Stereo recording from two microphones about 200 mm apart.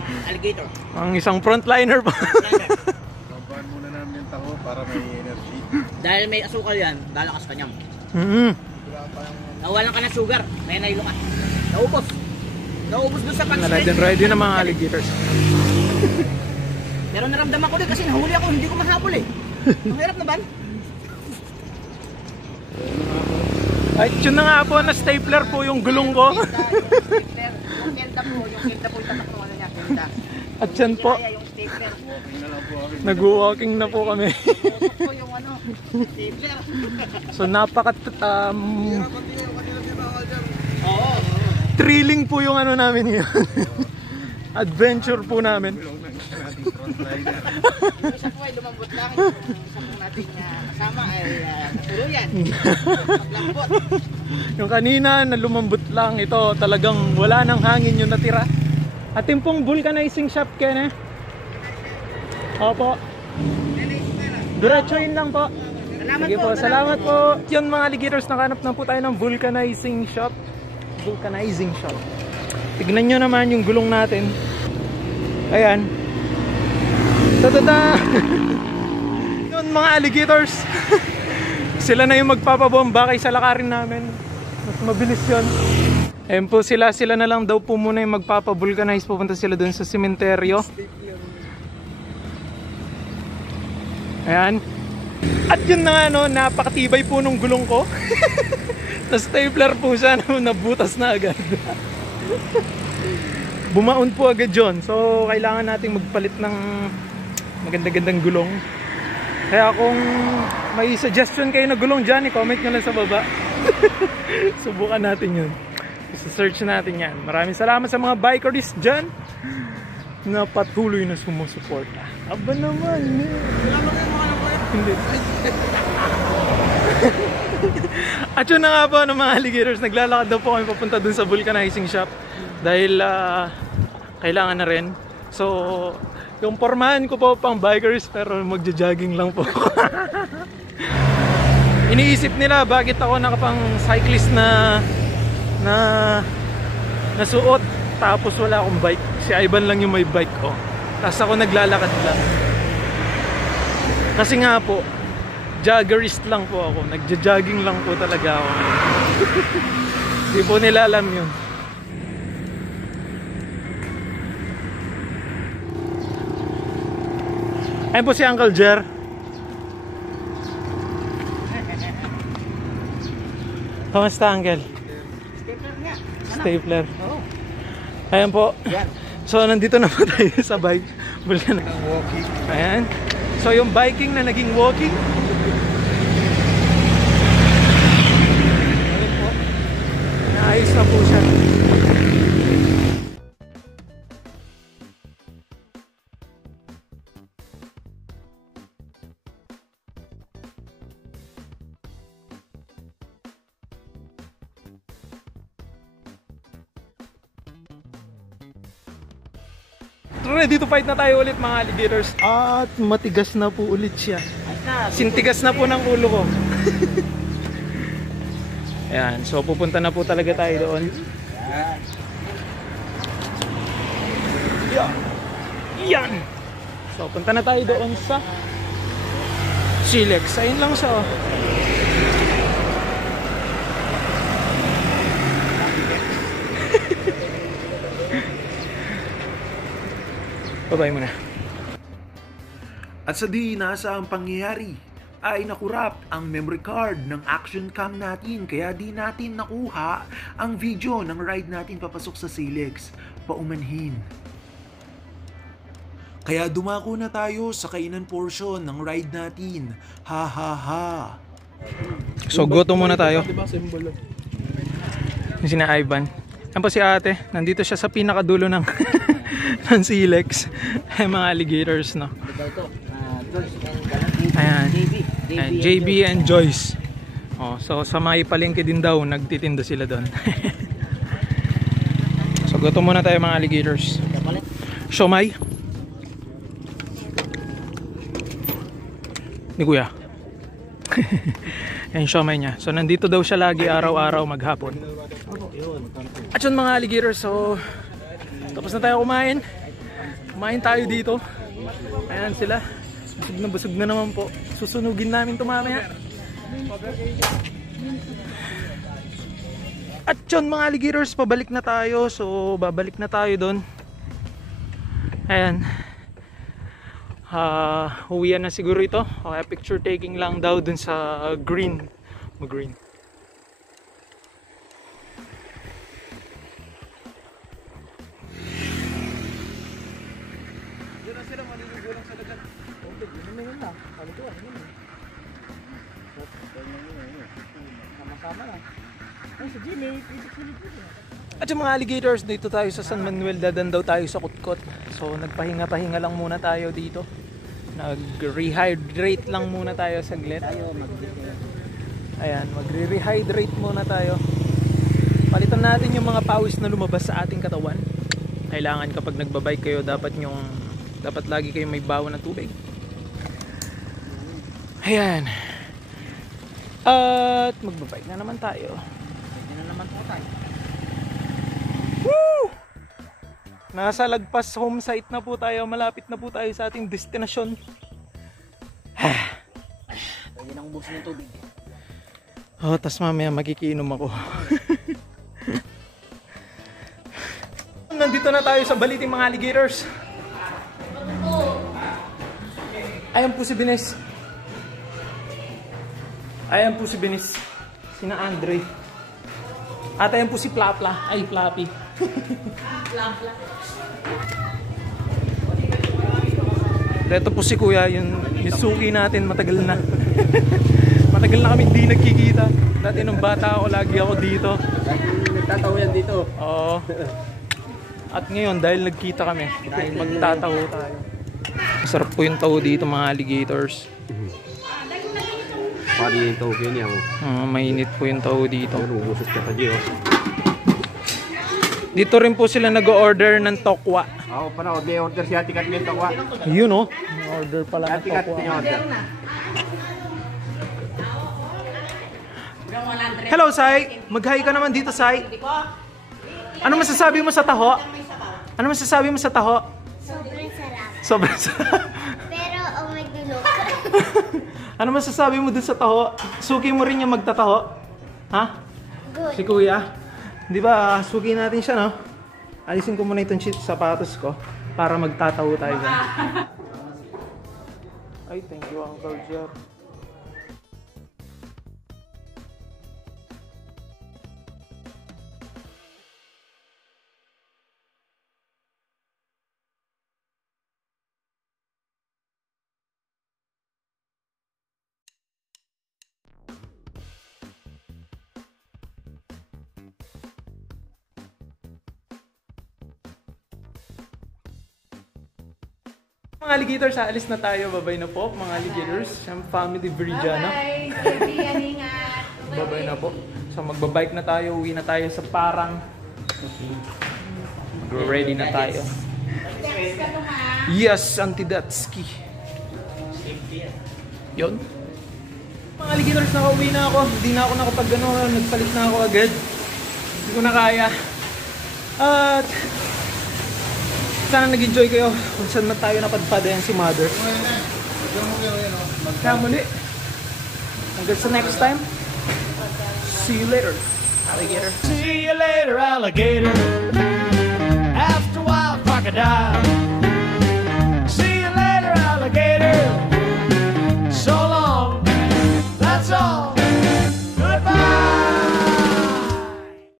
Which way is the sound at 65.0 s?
15° right (ahead or behind).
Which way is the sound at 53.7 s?
35° right (ahead or behind).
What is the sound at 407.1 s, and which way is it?
Speech, centre (ahead or behind).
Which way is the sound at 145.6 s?
15° right (ahead or behind).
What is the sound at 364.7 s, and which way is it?
Speech, 5° right (ahead or behind).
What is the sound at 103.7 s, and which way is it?
Speech, 5° right (ahead or behind).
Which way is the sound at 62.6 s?
30° right (ahead or behind).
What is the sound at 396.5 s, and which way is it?
A woman's voice, 15° left (ahead or behind).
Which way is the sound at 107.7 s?
Centre (ahead or behind).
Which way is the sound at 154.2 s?
5° right (ahead or behind).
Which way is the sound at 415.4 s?
10° right (ahead or behind).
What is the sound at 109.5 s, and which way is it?
Speech, 10° right (ahead or behind).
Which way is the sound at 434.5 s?
15° left (ahead or behind).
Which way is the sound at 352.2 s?
10° left (ahead or behind).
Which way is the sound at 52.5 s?
25° right (ahead or behind).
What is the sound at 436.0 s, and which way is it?
Speech, 15° right (ahead or behind).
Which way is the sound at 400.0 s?
15° left (ahead or behind).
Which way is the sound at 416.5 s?
5° left (ahead or behind).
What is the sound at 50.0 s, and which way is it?
Speech, 25° left (ahead or behind).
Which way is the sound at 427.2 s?
5° right (ahead or behind).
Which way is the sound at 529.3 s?
5° right (ahead or behind).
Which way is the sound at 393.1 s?
15° left (ahead or behind).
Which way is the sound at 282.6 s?
Centre (ahead or behind).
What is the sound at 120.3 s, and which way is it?
Speech, 15° right (ahead or behind).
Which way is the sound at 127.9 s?
5° left (ahead or behind).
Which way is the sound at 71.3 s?
Centre (ahead or behind).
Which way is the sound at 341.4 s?
Centre (ahead or behind).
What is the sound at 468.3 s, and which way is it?
Speech, 5° left (ahead or behind).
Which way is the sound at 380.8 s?
10° right (ahead or behind).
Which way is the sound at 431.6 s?
Centre (ahead or behind).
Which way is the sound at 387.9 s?
5° left (ahead or behind).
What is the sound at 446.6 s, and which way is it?
Speech, centre (ahead or behind).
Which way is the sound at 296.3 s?
5° left (ahead or behind).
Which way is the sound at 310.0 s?
5° left (ahead or behind).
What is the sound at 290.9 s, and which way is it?
Speech, 5° right (ahead or behind).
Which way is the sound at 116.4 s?
5° right (ahead or behind).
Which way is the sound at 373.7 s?
5° left (ahead or behind).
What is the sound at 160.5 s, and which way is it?
Speech, 5° right (ahead or behind).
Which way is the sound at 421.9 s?
Centre (ahead or behind).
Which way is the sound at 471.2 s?
Centre (ahead or behind).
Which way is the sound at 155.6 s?
5° right (ahead or behind).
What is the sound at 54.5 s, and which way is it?
Speech, 20° right (ahead or behind).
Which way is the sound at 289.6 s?
Centre (ahead or behind).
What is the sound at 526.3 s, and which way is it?
Speech, centre (ahead or behind).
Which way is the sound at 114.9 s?
10° right (ahead or behind).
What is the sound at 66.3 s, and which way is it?
Speech, 15° right (ahead or behind).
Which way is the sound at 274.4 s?
10° right (ahead or behind).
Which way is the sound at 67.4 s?
5° left (ahead or behind).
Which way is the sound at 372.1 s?
5° left (ahead or behind).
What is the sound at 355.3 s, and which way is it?
Speech, 15° left (ahead or behind).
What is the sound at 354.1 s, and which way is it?
Vehicle, 35° left (ahead or behind).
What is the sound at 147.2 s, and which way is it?
Speech, 5° right (ahead or behind).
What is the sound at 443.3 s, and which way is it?
Speech, centre (ahead or behind).